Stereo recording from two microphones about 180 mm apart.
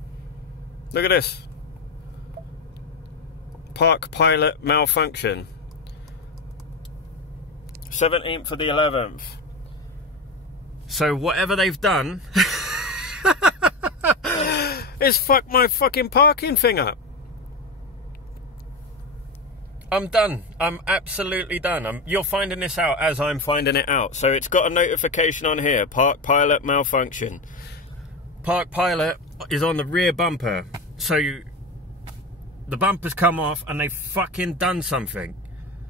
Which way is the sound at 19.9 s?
5° right (ahead or behind).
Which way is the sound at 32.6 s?
10° right (ahead or behind).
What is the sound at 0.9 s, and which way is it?
A man's voice, 65° left (ahead or behind).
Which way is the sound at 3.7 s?
70° left (ahead or behind).